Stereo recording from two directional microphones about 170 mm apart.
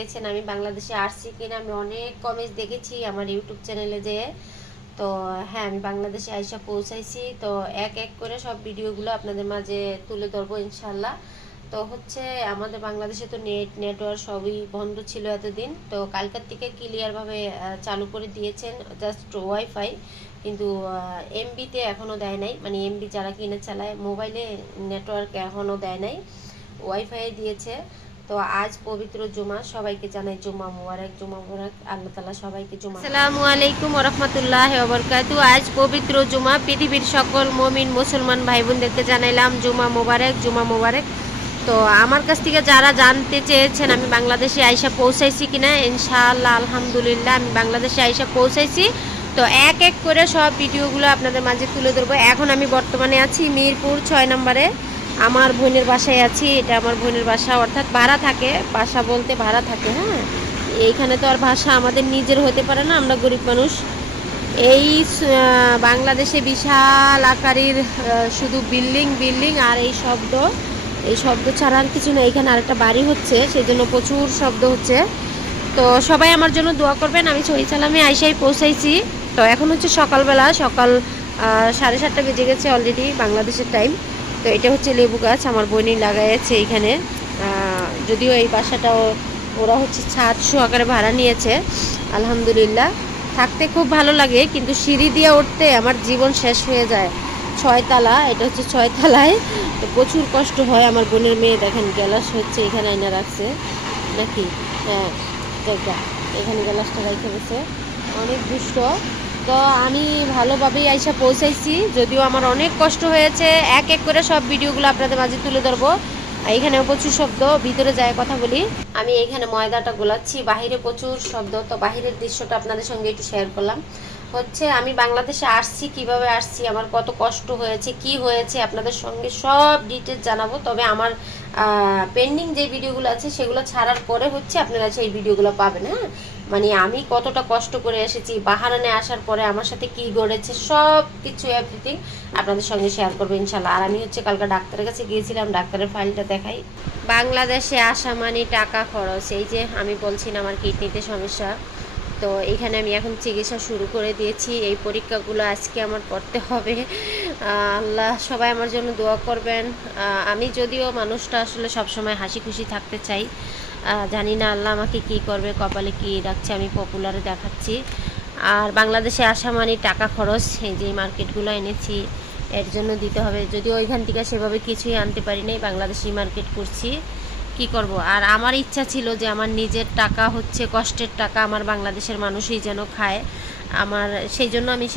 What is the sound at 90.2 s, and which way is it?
Speech, 10° left (ahead or behind).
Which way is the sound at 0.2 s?
10° right (ahead or behind).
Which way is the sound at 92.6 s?
15° right (ahead or behind).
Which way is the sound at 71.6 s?
25° right (ahead or behind).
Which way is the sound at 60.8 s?
25° right (ahead or behind).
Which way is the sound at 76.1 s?
5° right (ahead or behind).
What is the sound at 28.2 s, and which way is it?
Speech, 15° right (ahead or behind).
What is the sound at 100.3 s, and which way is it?
Speech, 35° right (ahead or behind).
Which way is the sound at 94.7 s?
15° right (ahead or behind).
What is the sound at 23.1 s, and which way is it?
Speech, 10° right (ahead or behind).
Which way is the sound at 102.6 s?
30° right (ahead or behind).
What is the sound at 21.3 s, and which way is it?
A woman's voice, 10° right (ahead or behind).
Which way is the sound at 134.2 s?
10° right (ahead or behind).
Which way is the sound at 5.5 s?
10° right (ahead or behind).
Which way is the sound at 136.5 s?
20° right (ahead or behind).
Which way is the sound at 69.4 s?
20° right (ahead or behind).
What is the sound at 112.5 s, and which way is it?
Speech, 5° right (ahead or behind).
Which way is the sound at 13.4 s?
5° right (ahead or behind).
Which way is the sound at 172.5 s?
15° right (ahead or behind).